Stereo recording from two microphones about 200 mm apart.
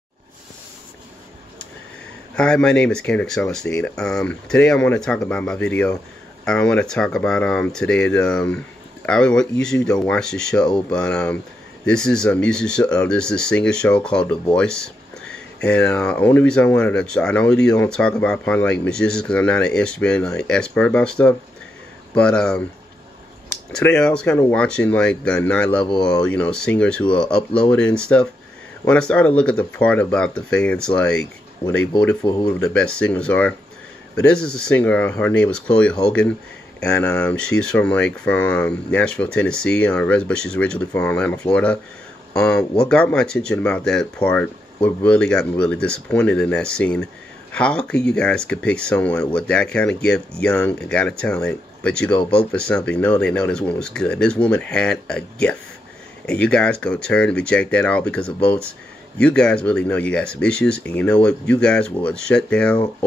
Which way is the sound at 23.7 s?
5° left (ahead or behind).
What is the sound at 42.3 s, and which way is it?
Speech, 5° left (ahead or behind).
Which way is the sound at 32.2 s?
20° left (ahead or behind).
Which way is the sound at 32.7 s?
5° left (ahead or behind).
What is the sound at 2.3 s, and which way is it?
Speech, 5° left (ahead or behind).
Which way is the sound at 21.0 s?
5° left (ahead or behind).